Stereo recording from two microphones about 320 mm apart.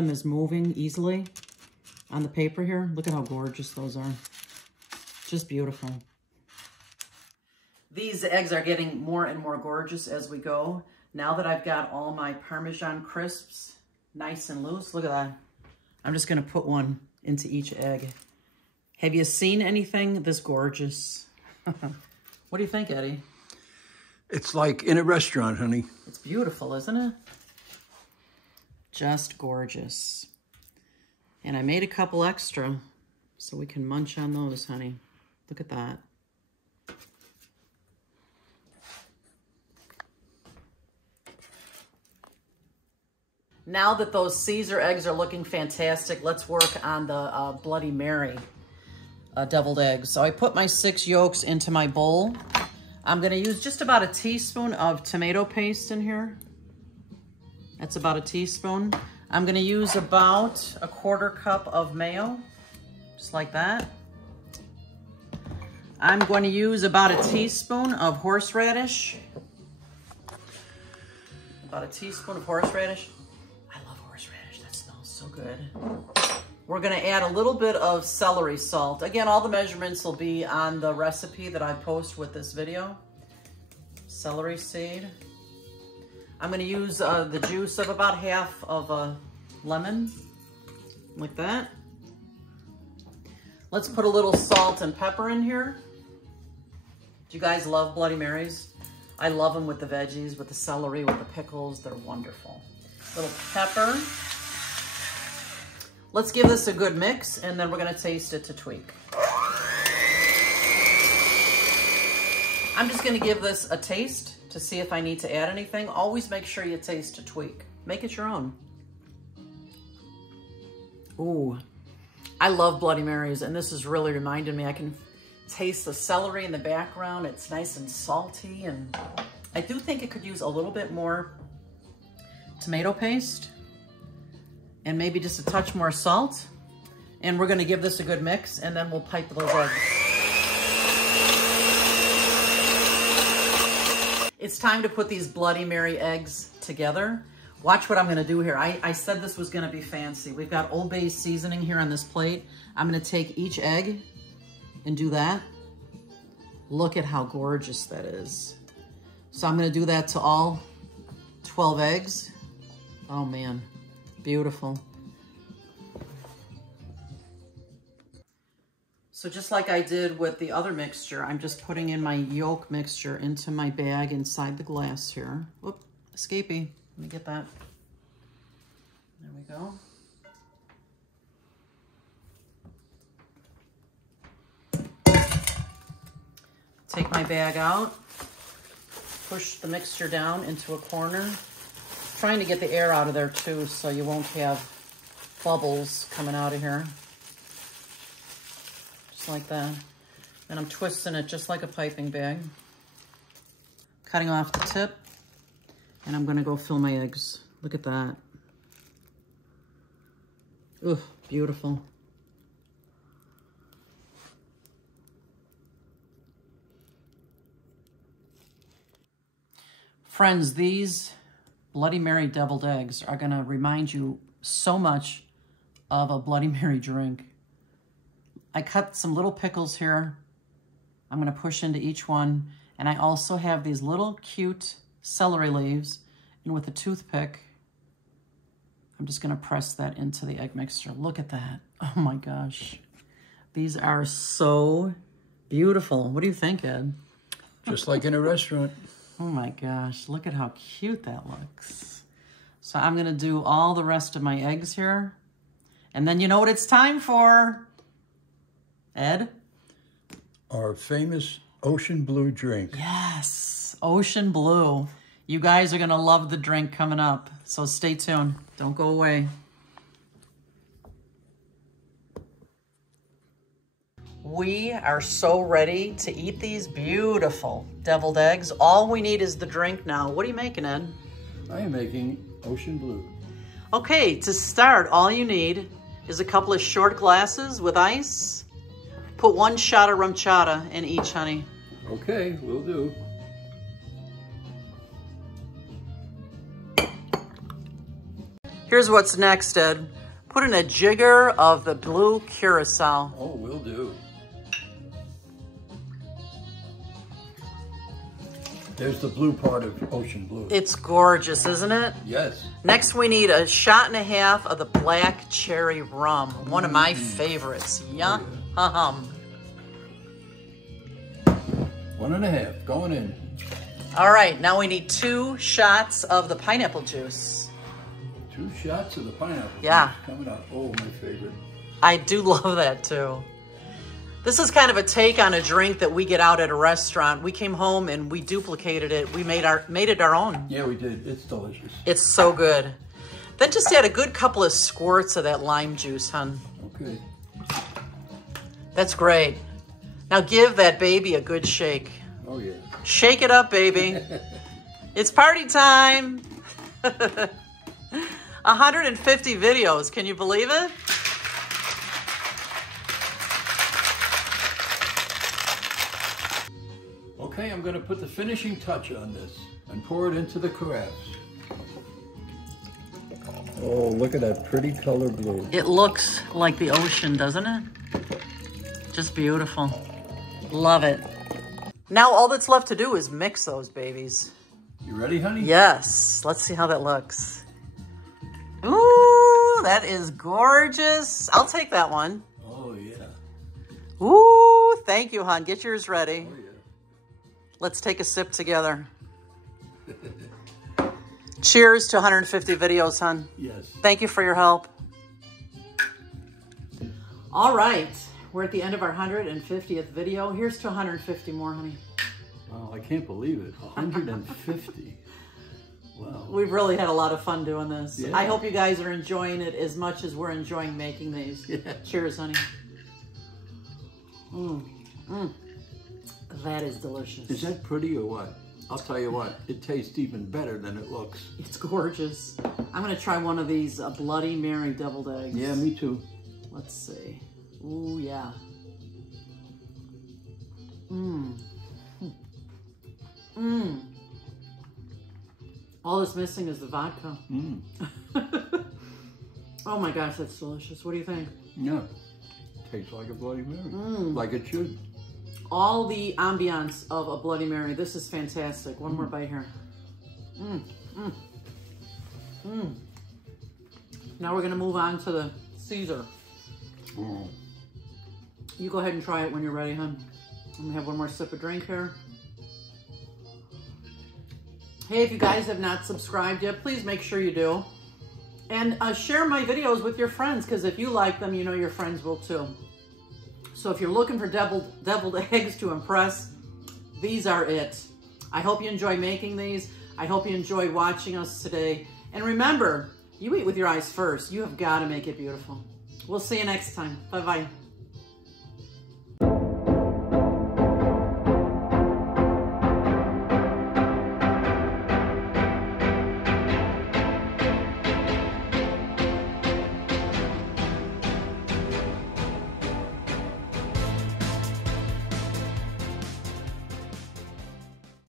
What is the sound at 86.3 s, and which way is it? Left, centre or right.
A man's voice, centre.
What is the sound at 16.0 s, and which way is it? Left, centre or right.
Speech, right.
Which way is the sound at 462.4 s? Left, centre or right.
Centre.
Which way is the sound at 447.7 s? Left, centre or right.
Centre.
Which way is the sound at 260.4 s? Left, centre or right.
Centre.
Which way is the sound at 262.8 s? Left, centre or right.
Centre.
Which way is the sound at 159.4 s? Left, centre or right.
Centre.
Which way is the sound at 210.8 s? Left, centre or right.
Centre.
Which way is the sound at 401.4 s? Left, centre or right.
Centre.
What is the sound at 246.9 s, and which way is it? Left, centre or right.
Speech, centre.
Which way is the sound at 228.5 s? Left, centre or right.
Centre.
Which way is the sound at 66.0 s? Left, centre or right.
Centre.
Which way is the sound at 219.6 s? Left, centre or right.
Centre.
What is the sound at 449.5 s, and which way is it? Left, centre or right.
Speech, centre.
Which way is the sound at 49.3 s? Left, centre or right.
Centre.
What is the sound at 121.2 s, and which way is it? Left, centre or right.
Speech, centre.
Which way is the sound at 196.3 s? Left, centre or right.
Centre.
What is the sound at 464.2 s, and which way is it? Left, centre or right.
Speech, centre.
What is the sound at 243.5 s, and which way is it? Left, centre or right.
Speech, centre.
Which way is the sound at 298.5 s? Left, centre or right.
Centre.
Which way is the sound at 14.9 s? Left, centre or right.
Centre.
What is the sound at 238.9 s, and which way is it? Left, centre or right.
Speech, centre.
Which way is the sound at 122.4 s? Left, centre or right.
Centre.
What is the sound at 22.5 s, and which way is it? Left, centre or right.
Speech, centre.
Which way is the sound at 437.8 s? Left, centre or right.
Centre.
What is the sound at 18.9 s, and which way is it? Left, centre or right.
Speech, right.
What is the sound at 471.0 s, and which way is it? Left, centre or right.
Speech, centre.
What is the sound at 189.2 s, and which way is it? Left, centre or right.
Speech, centre.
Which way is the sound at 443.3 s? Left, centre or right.
Centre.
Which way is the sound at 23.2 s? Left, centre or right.
Centre.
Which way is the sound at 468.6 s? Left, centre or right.
Centre.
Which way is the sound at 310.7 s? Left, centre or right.
Centre.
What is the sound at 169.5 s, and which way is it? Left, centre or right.
Speech, centre.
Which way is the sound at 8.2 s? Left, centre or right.
Centre.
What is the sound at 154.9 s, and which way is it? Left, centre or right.
A woman's voice, centre.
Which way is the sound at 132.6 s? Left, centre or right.
Centre.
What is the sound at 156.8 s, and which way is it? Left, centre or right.
A woman's voice, centre.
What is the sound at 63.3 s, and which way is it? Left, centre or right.
Speech, centre.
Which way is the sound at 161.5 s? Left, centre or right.
Centre.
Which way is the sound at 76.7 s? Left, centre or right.
Centre.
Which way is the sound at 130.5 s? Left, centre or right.
Centre.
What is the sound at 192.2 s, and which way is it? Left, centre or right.
Speech, centre.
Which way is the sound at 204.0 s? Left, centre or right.
Centre.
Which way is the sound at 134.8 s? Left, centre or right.
Centre.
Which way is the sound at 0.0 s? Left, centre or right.
Centre.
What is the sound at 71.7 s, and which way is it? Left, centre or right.
A man's voice, centre.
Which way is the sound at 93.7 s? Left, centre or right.
Centre.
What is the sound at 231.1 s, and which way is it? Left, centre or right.
Speech, centre.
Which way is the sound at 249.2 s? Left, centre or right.
Centre.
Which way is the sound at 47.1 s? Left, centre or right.
Centre.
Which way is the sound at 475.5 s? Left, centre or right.
Centre.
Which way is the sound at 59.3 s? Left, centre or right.
Centre.